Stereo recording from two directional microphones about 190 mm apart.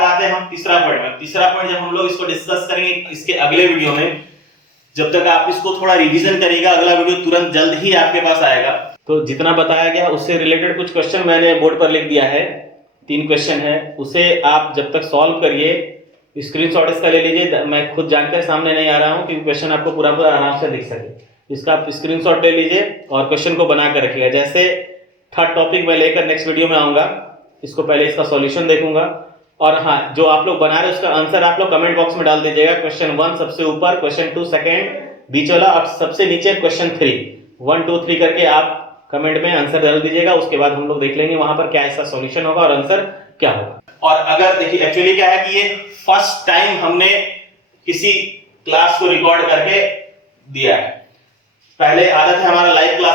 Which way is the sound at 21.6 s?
30° right (ahead or behind).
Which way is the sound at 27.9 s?
25° right (ahead or behind).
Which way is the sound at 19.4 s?
30° right (ahead or behind).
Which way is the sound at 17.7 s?
25° right (ahead or behind).